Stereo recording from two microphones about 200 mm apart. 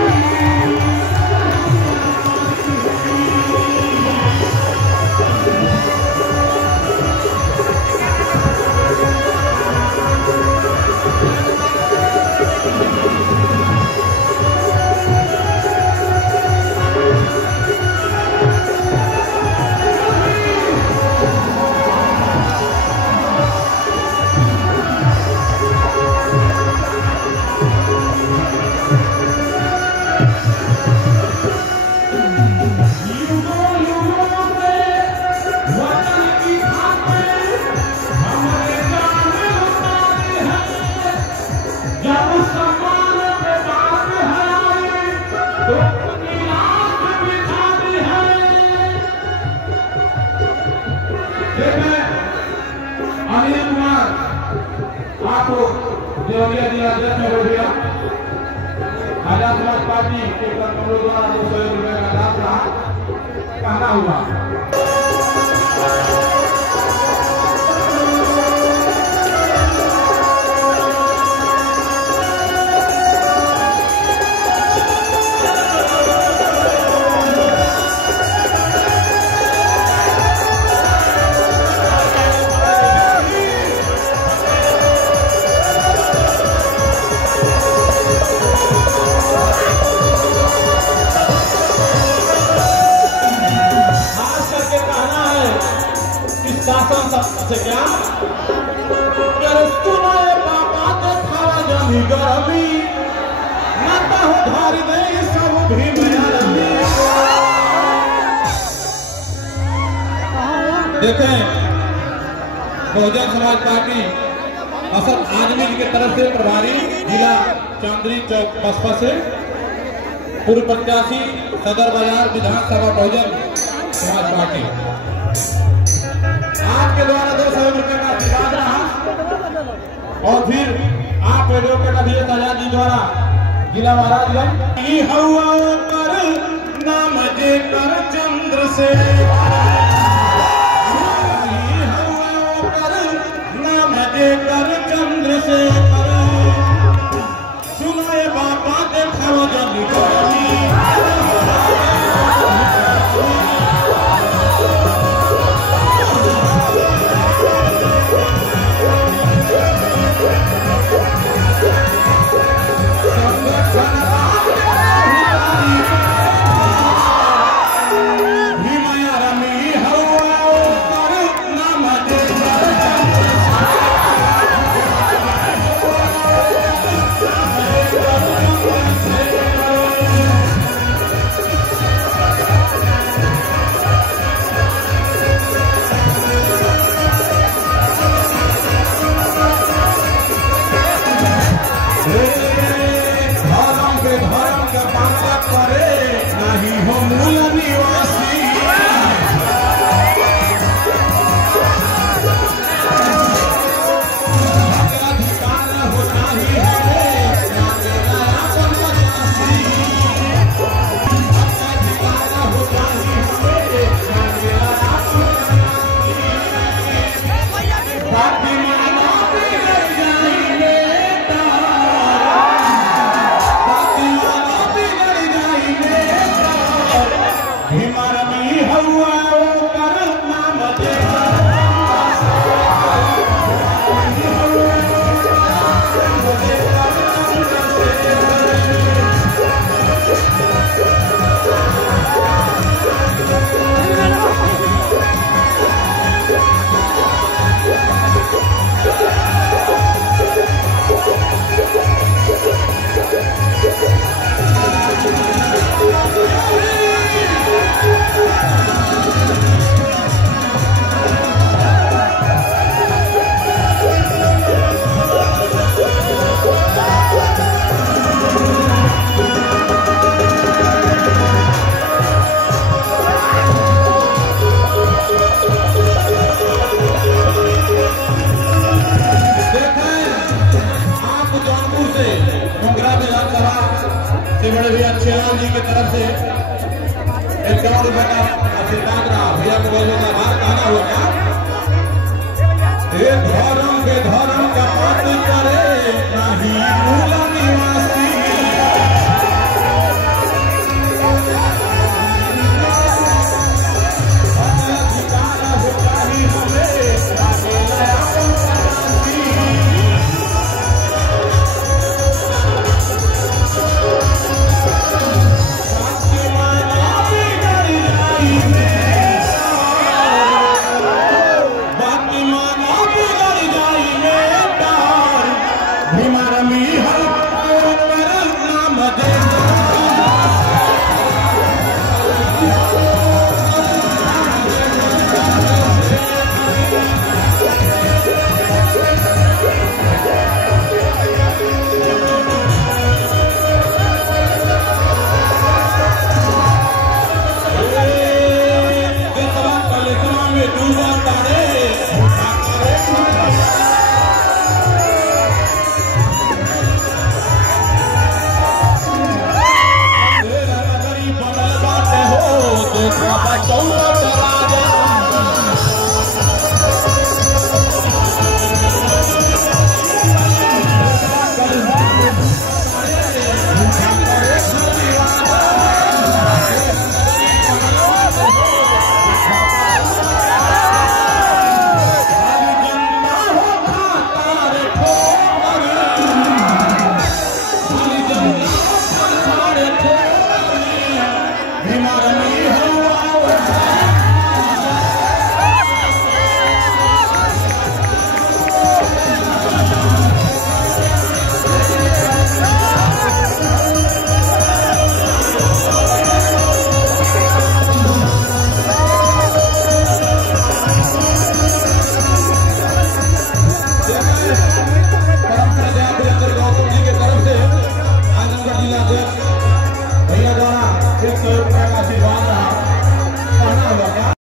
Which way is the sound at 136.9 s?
45° right (ahead or behind).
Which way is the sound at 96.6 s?
30° right (ahead or behind).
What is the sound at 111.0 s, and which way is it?
A man's voice, 60° right (ahead or behind).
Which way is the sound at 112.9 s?
60° right (ahead or behind).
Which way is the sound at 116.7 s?
35° right (ahead or behind).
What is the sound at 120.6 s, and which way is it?
Speech, 30° right (ahead or behind).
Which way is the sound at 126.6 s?
50° right (ahead or behind).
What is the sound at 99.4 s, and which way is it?
Music, 30° right (ahead or behind).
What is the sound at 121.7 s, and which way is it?
Music, 35° right (ahead or behind).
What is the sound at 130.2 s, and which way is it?
A man's voice, 40° right (ahead or behind).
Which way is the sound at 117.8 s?
40° right (ahead or behind).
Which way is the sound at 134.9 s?
30° right (ahead or behind).